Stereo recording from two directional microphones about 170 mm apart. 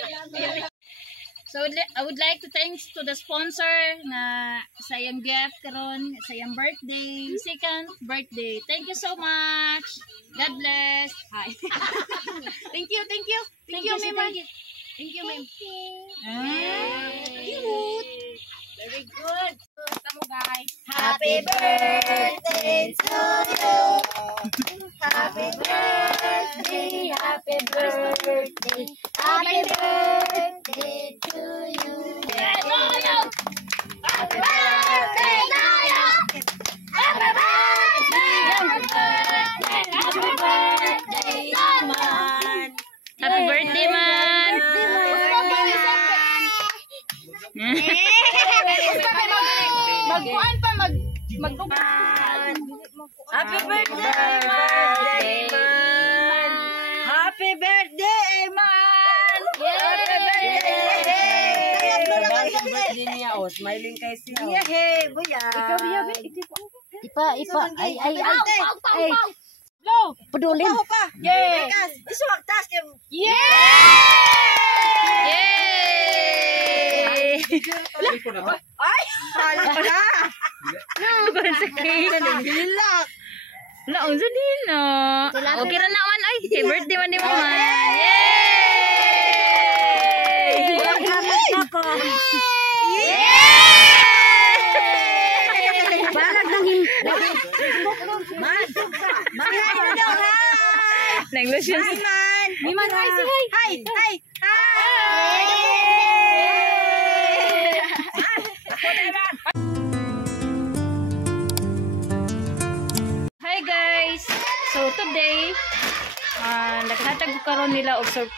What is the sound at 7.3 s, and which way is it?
A woman's voice, centre (ahead or behind).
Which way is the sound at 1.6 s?
Centre (ahead or behind).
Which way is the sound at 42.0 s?
45° left (ahead or behind).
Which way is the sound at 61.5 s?
60° left (ahead or behind).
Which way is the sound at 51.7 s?
50° left (ahead or behind).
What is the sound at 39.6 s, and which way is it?
Hands, 15° left (ahead or behind).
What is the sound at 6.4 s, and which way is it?
Speech, 30° left (ahead or behind).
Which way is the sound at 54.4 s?
20° left (ahead or behind).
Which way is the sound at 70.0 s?
40° left (ahead or behind).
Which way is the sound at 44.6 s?
60° left (ahead or behind).